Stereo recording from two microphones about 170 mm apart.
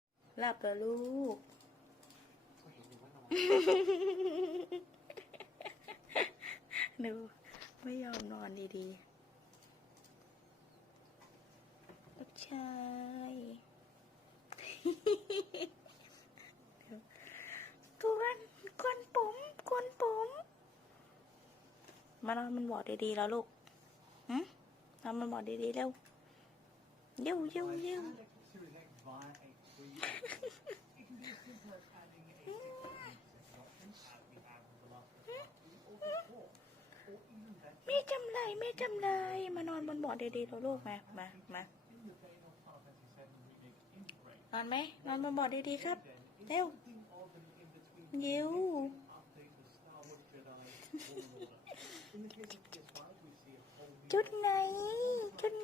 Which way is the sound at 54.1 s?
20° left (ahead or behind).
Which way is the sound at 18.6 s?
15° left (ahead or behind).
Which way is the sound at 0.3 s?
25° left (ahead or behind).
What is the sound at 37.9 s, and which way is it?
Speech, 10° left (ahead or behind).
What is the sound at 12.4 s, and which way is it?
Speech, 35° left (ahead or behind).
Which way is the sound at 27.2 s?
5° left (ahead or behind).